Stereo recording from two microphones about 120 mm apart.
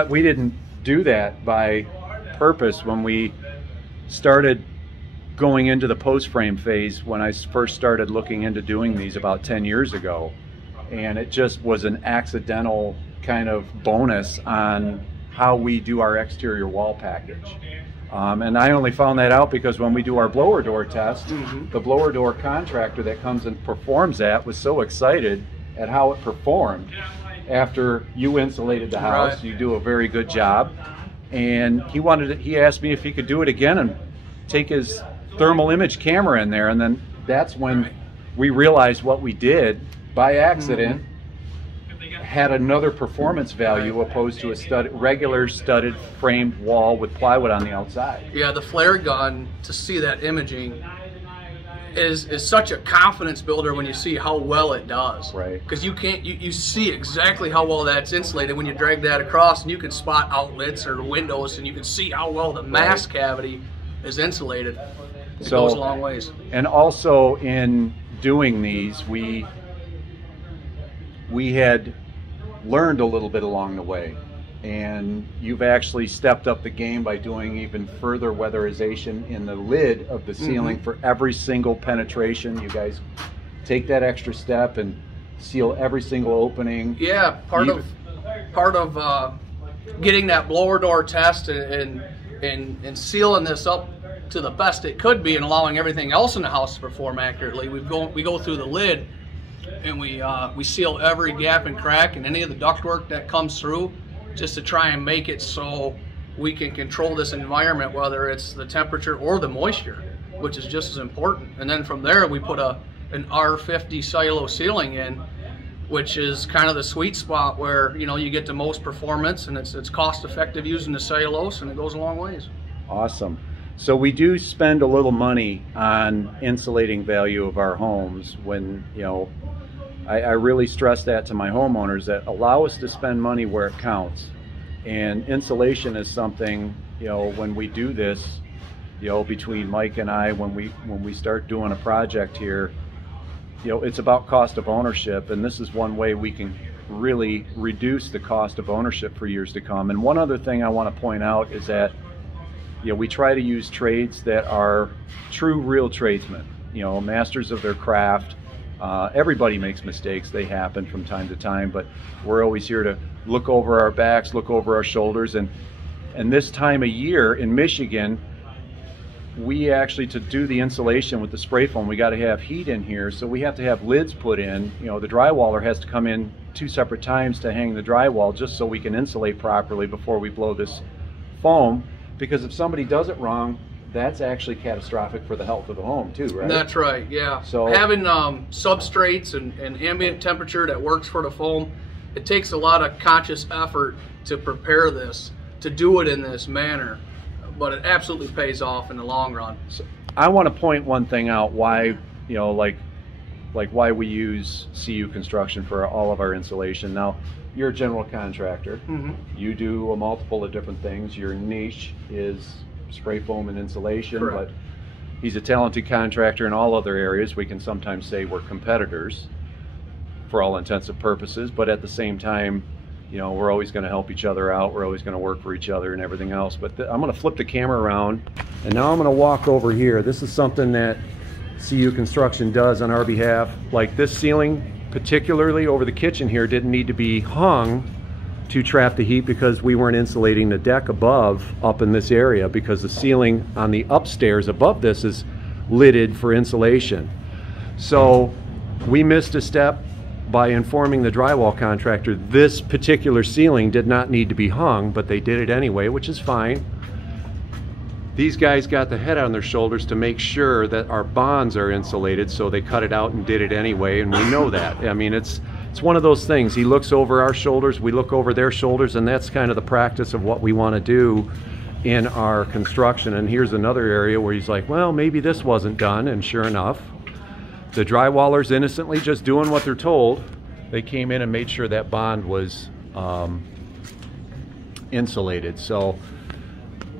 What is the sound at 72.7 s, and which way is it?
Speech, centre (ahead or behind).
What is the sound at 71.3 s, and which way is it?
Speech, 5° right (ahead or behind).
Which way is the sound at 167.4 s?
10° right (ahead or behind).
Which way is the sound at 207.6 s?
Centre (ahead or behind).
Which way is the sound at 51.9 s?
40° left (ahead or behind).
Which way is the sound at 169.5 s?
10° right (ahead or behind).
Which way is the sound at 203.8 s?
10° right (ahead or behind).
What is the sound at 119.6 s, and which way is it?
Speech, 45° left (ahead or behind).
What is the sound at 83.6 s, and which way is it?
Speech, 5° right (ahead or behind).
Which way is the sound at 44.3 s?
Centre (ahead or behind).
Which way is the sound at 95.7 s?
45° left (ahead or behind).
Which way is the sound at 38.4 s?
15° right (ahead or behind).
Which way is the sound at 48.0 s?
10° right (ahead or behind).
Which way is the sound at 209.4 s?
5° right (ahead or behind).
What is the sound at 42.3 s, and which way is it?
Speech, 5° right (ahead or behind).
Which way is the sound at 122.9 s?
10° right (ahead or behind).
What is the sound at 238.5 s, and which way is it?
Speech, 15° left (ahead or behind).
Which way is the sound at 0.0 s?
15° right (ahead or behind).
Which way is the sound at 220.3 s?
15° right (ahead or behind).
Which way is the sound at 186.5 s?
40° left (ahead or behind).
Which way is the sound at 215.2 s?
15° right (ahead or behind).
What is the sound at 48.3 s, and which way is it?
A man's voice, 40° left (ahead or behind).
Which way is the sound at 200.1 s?
15° right (ahead or behind).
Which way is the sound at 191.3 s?
45° left (ahead or behind).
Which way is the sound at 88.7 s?
45° left (ahead or behind).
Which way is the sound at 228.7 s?
20° left (ahead or behind).